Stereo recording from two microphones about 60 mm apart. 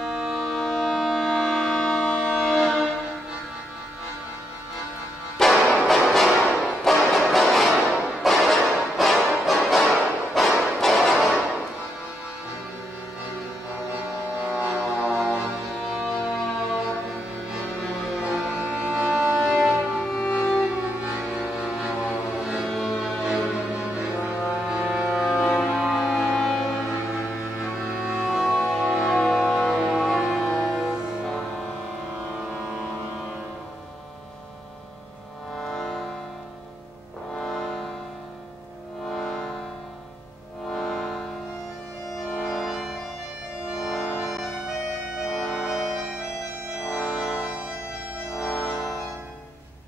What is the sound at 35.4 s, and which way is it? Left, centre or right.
Music, centre.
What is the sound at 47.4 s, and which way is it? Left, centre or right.
Music, right.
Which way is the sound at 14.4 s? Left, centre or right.
Centre.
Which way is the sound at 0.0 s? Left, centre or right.
Centre.